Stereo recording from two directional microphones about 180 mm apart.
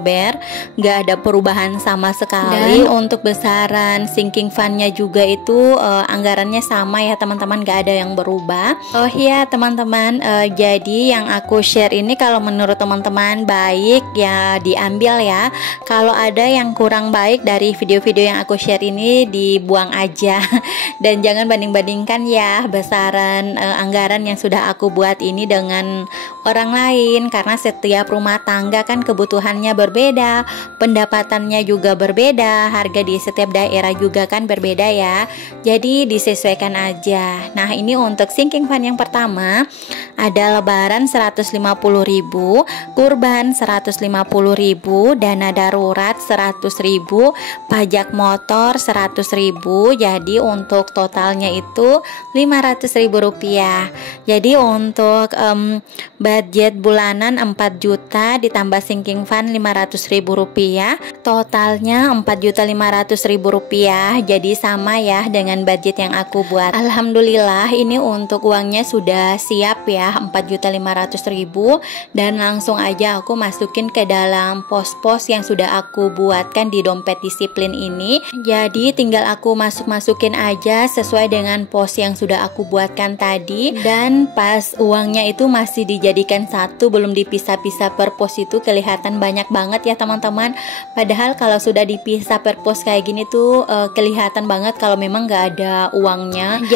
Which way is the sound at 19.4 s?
40° left (ahead or behind).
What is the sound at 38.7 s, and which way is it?
A woman's voice, 45° left (ahead or behind).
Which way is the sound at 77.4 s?
40° left (ahead or behind).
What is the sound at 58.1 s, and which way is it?
A woman's voice, 55° left (ahead or behind).